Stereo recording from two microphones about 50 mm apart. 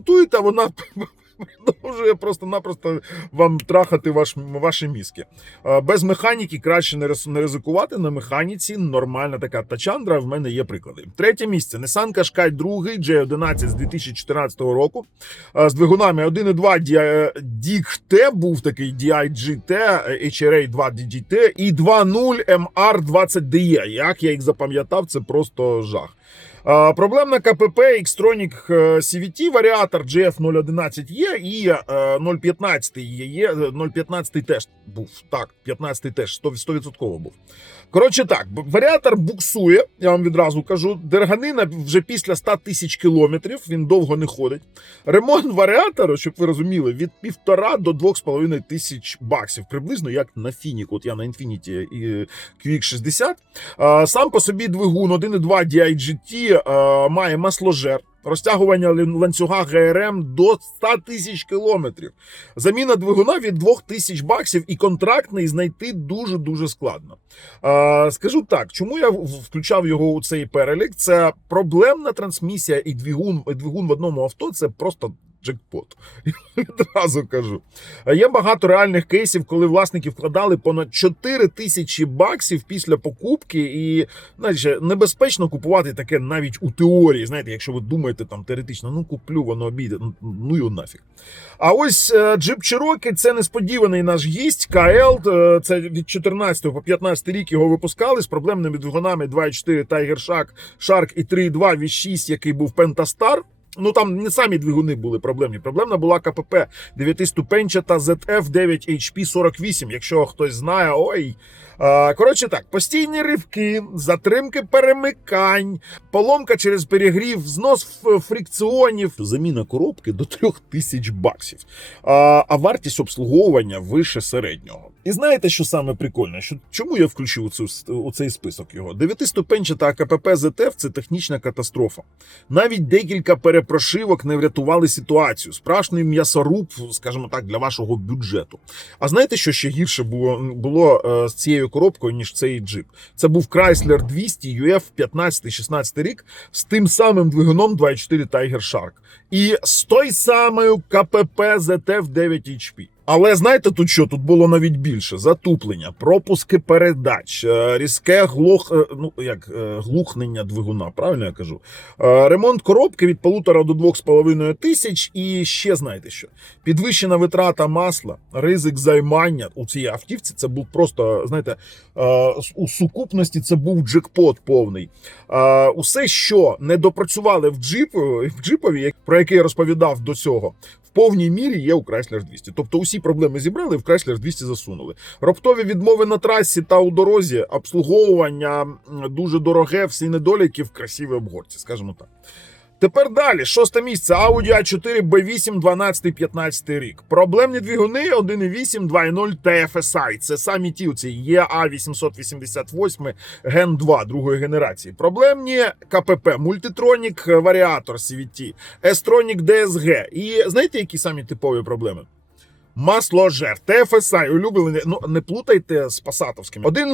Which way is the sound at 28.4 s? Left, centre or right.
Right.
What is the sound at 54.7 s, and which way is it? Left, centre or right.
Speech, right.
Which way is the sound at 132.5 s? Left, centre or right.
Right.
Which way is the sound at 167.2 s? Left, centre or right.
Right.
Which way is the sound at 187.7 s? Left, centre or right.
Right.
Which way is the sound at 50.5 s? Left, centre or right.
Centre.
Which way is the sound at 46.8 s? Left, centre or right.
Centre.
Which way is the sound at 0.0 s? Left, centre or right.
Right.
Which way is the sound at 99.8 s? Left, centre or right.
Right.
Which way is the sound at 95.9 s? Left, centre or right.
Right.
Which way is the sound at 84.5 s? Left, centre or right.
Centre.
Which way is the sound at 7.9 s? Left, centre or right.
Right.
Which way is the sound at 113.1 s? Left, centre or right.
Right.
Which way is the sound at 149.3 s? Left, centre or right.
Right.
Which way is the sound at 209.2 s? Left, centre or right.
Right.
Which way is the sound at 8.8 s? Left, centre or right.
Centre.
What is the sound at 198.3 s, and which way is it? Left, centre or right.
Speech, centre.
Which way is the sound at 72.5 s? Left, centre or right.
Centre.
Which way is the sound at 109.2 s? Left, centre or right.
Centre.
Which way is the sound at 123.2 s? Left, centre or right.
Right.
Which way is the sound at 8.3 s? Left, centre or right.
Centre.